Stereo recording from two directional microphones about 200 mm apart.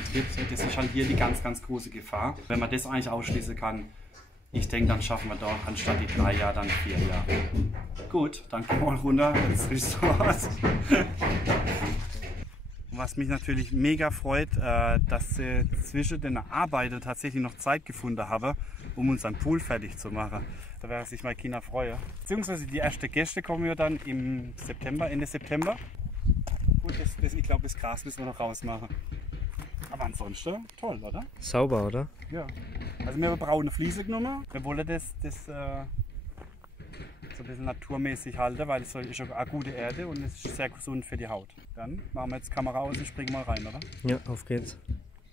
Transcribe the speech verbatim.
Das ist halt hier die ganz, ganz große Gefahr. Wenn man das eigentlich ausschließen kann, ich denke, dann schaffen wir doch anstatt die drei Jahre dann vier Jahre. Gut, dann gehen wir mal runter. Jetzt riecht so aus. Was mich natürlich mega freut, dass ich zwischen den Arbeiten tatsächlich noch Zeit gefunden habe, um unseren Pool fertig zu machen. Da werden sich meine Kinder freuen. Beziehungsweise die ersten Gäste kommen ja dann im September, Ende September. Gut, das, das, ich glaube, das Gras müssen wir noch rausmachen. Aber ansonsten toll, oder? Sauber, oder? Ja. Also wir haben braune Fliese genommen. Wir wollen das, das äh, so ein bisschen naturmäßig halten, weil es ist schon eine gute Erde und es ist sehr gesund für die Haut. Dann machen wir jetzt die Kamera aus und springen mal rein, oder? Ja, auf geht's.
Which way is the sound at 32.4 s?
55° left (ahead or behind).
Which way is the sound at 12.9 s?
Centre (ahead or behind).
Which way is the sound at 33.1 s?
15° right (ahead or behind).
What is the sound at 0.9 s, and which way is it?
Speech, centre (ahead or behind).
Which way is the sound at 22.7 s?
10° right (ahead or behind).